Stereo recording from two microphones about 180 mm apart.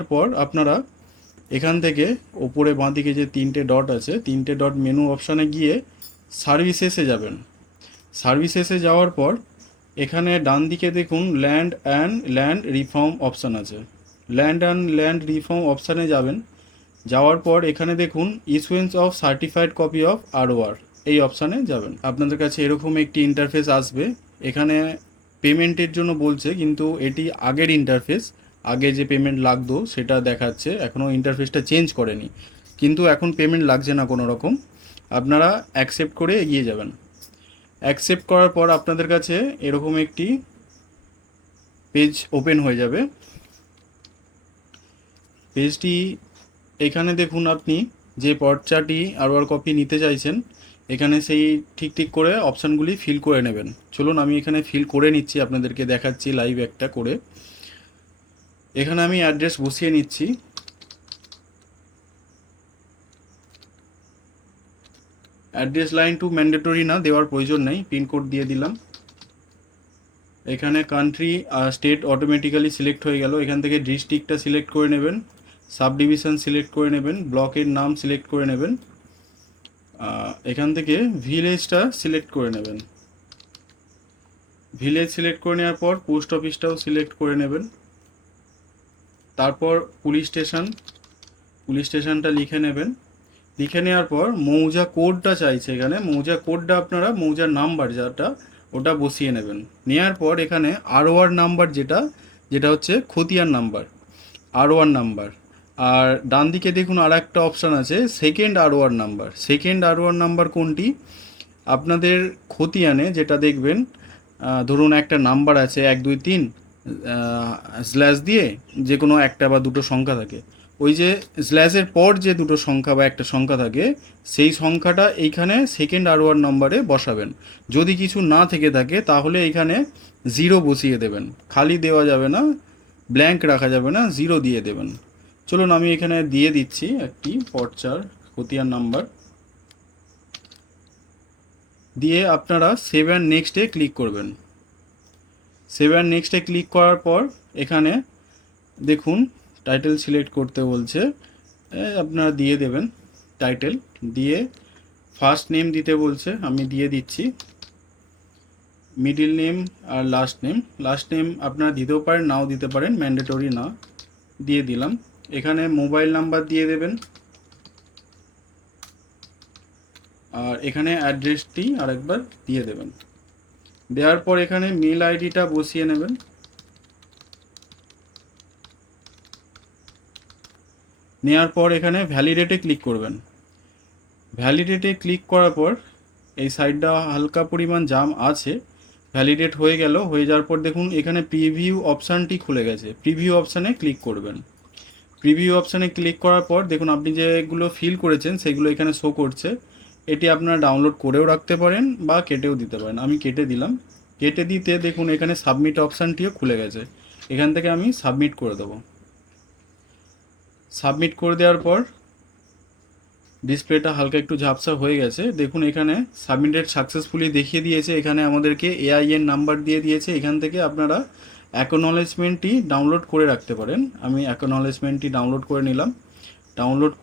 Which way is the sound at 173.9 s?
50° left (ahead or behind).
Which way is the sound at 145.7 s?
50° left (ahead or behind).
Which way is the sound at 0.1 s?
50° left (ahead or behind).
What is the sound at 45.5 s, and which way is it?
Speech, 50° left (ahead or behind).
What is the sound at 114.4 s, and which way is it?
Speech, 55° left (ahead or behind).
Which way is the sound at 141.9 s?
50° left (ahead or behind).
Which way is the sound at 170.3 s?
50° left (ahead or behind).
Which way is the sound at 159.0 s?
50° left (ahead or behind).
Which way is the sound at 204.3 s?
50° left (ahead or behind).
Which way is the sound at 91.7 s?
50° left (ahead or behind).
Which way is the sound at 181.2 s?
50° left (ahead or behind).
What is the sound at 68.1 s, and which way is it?
Speech, 50° left (ahead or behind).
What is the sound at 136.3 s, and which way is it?
Speech, 50° left (ahead or behind).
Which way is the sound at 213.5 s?
50° left (ahead or behind).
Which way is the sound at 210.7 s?
50° left (ahead or behind).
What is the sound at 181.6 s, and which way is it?
Speech, 50° left (ahead or behind).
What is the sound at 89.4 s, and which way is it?
Speech, 50° left (ahead or behind).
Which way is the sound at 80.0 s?
50° left (ahead or behind).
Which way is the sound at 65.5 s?
50° left (ahead or behind).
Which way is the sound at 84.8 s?
50° left (ahead or behind).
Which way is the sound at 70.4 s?
50° left (ahead or behind).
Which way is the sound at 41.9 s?
50° left (ahead or behind).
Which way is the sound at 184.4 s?
50° left (ahead or behind).